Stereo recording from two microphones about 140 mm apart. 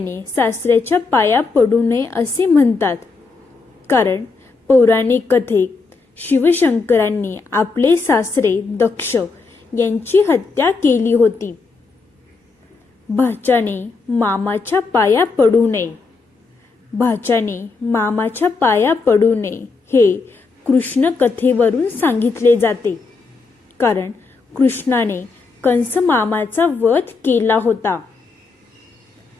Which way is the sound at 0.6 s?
15° left (ahead or behind).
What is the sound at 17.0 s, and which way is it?
A woman's voice, 15° left (ahead or behind).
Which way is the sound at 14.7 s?
20° left (ahead or behind).